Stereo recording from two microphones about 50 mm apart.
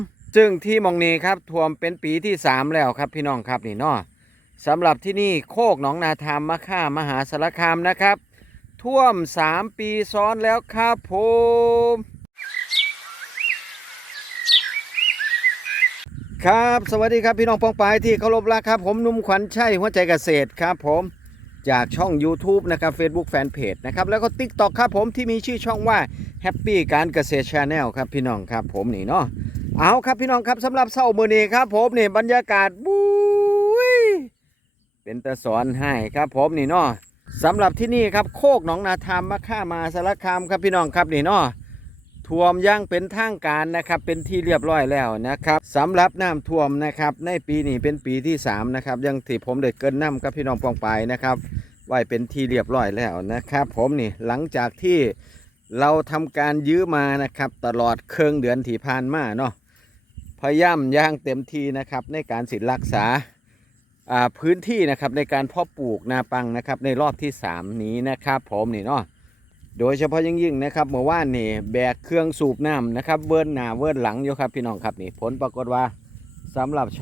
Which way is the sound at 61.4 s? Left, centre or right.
Centre.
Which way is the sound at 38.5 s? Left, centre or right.
Centre.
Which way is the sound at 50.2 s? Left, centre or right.
Left.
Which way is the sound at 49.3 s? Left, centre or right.
Centre.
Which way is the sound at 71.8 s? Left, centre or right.
Centre.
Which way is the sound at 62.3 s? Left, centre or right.
Left.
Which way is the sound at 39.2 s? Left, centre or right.
Centre.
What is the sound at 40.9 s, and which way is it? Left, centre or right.
Speech, right.